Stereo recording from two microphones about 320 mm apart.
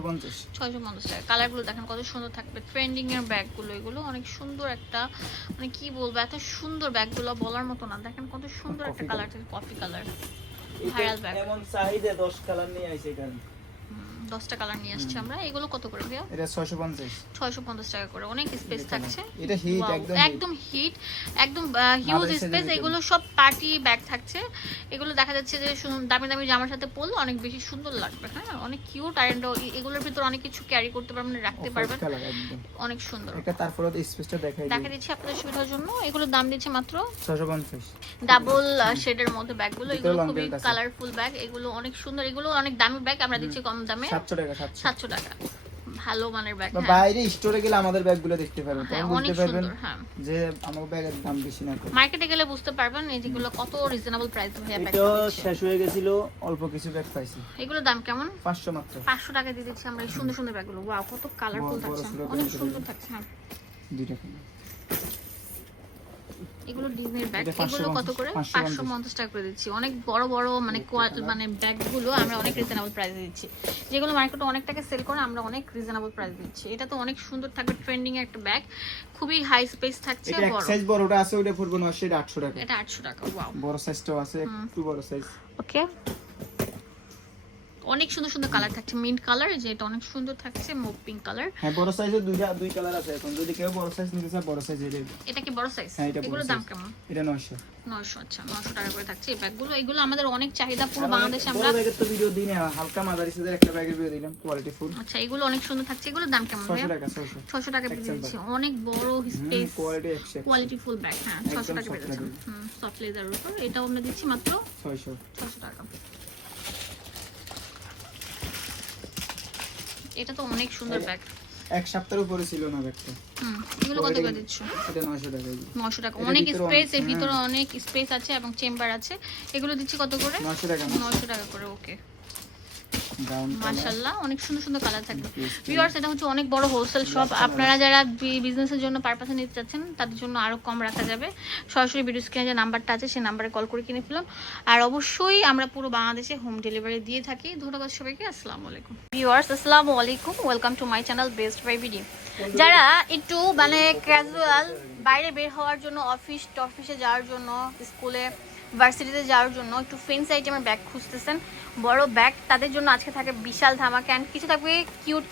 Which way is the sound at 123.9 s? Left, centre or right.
Centre.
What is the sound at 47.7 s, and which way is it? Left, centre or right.
Speech, centre.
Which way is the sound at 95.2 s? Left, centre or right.
Centre.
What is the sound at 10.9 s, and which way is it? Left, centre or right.
Speech, centre.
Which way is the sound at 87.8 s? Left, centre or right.
Centre.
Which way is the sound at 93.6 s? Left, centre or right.
Centre.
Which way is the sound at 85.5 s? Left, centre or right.
Centre.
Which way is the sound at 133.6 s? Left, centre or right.
Centre.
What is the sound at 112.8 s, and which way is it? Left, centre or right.
Speech, centre.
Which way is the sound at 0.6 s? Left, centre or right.
Centre.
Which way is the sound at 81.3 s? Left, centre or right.
Right.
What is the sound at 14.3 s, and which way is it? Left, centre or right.
A woman's voice, centre.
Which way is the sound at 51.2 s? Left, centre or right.
Centre.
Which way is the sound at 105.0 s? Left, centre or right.
Centre.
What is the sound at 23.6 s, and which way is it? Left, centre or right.
A woman's voice, centre.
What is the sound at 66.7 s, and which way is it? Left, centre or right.
Speech, centre.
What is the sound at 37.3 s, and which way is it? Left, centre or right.
A woman's voice, centre.